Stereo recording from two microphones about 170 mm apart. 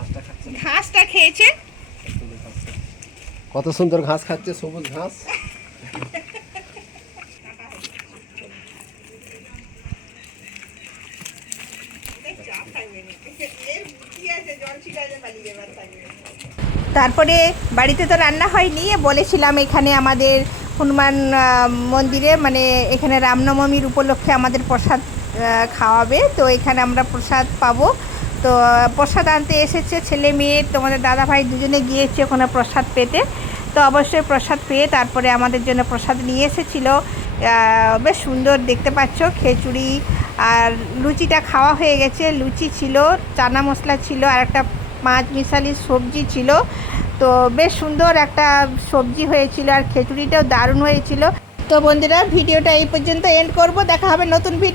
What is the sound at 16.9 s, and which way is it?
Speech, 20° left (ahead or behind).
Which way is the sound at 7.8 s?
Centre (ahead or behind).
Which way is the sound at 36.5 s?
10° left (ahead or behind).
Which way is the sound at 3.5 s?
20° left (ahead or behind).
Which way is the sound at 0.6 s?
30° right (ahead or behind).